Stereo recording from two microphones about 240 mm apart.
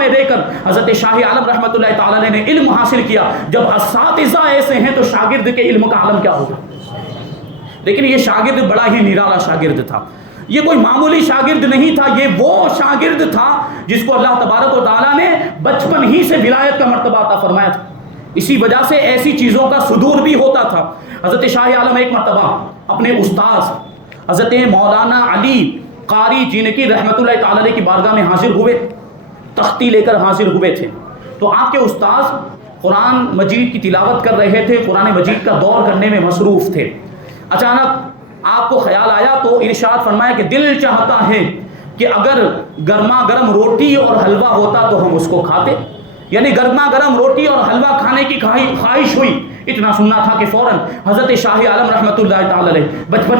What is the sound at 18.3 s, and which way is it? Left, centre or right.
A woman's voice, right.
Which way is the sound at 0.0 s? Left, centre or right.
Right.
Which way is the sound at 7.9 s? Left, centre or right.
Right.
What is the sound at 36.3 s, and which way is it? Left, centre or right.
A man's voice, right.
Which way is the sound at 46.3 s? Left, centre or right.
Right.